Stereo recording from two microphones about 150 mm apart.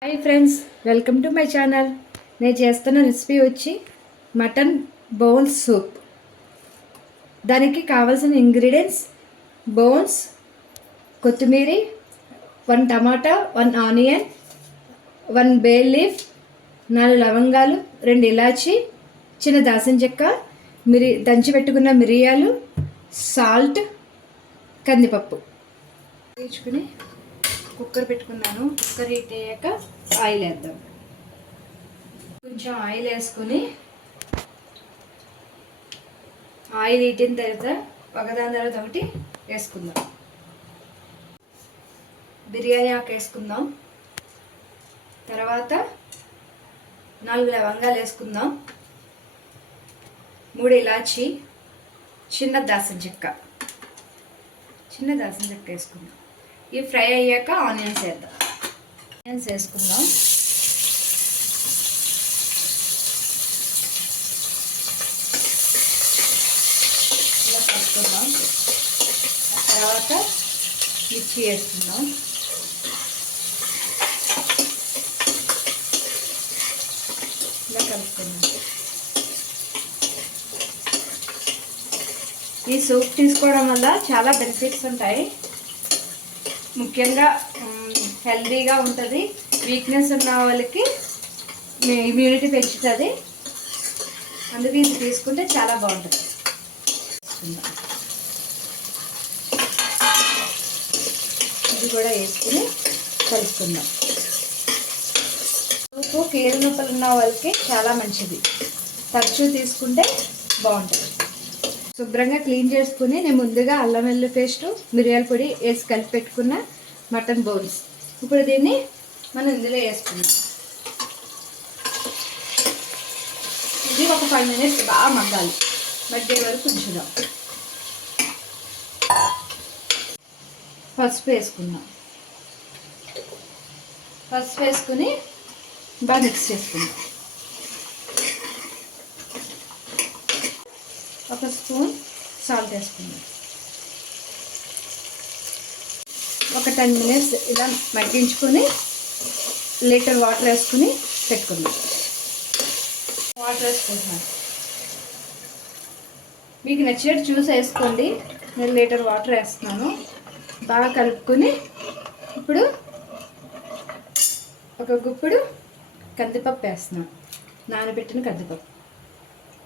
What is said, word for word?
Hi friends, welcome to my channel. నేను చేస్తున్న recipe వచ్చి మటన్ బోన్స్ సూప్. దానికి కావాల్సిన ఇంగ్రీడియంట్స్: బోన్స్, కొత్తిమీర, వన్ టమాటా, వన్ ఆనియన్, వన్ బే లీఫ్, నాలుగు లవంగాలు, రెండు ఇలాచి, చిన్న దాల్చిన చెక్క, మిరి దంచి పెట్టుకున్న మిరియాలు, సాల్ట్, కందిపప్పు వేసుకుని కుక్కర్ పెట్టుకున్నాను. కుక్కర్ హీట్ అయ్యాక ఆయిల్ వేద్దాం. కొంచెం ఆయిల్ వేసుకొని ఆయిల్ హీట్ అయిన తర్వాత ఒకదాని తర్వాత ఒకటి వేసుకుందాం. బిర్యానీ ఆకు వేసుకుందాం. తర్వాత నాలుగు లవంగాలు వేసుకుందాం. మూడు ఇలాచి, చిన్న దాల్చిన చెక్క చిన్న దాల్చిన చెక్క వేసుకుందాం. ఇవి ఫ్రై అయ్యాక ఆనియన్స్ వేద్దాం. ఆనియన్స్ వేసుకుందాం. ఇలా కలుపుకుందాం. తర్వాత మిర్చి వేసుకుందాం. ఇలా కలుపుకుందాం. ఈ సూప్ తీసుకోవడం వల్ల చాలా బెనిఫిట్స్ ఉంటాయి. ముఖ్యంగా హెల్తీగా ఉంటుంది. వీక్నెస్ ఉన్న వాళ్ళకి ఇమ్యూనిటీ పెంచుతుంది. అందుకే ఇది తీసుకుంటే చాలా బాగుంటుంది. ఇది కూడా వేసుకుని కలుపుకుందాం. సూపు కీళ్ళ నొప్పులు ఉన్న వాళ్ళకి చాలా మంచిది. తరచూ తీసుకుంటే బాగుంటుంది. శుభ్రంగా క్లీన్ చేసుకుని నేను ముందుగా అల్లం వెల్లుల్లి పేస్టు, మిరియాల పొడి వేసి కలిపి పెట్టుకున్న మటన్ బోన్స్. ఇప్పుడు దీన్ని మనం ఇందులో వేసుకుందాం. ఇది ఒక ఫైవ్ మినిట్స్ బాగా మగ్గాలి. మగ్గే వరకు ఉంచుదాం. పసుపు వేసుకుందాం. పసుపు వేసుకుని బాగా మిక్స్ చేసుకుందాం. ఒక స్పూన్ సాల్ట్ వేసుకుందాం. ఒక టెన్ మినిట్స్ ఇలా మగ్గించుకొని లీటర్ వాటర్ వేసుకుని పెట్టుకుందాం. వాటర్ వేసుకుంటున్నాను. మీకు నచ్చినట్టు చూసి వేసుకోండి. నేను లీటర్ వాటర్ వేస్తున్నాను. బాగా కలుపుకొని ఇప్పుడు ఒక గుప్పుడు కందిపప్పు వేస్తున్నాను. నానబెట్టిన కందిపప్పు.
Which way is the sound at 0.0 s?
90° left.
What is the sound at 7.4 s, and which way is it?
Speech, 75° left (ahead or behind).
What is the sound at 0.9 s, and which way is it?
A woman's voice, 90° left.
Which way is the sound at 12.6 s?
70° left (ahead or behind).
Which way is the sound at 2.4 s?
70° left (ahead or behind).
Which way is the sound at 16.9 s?
70° left (ahead or behind).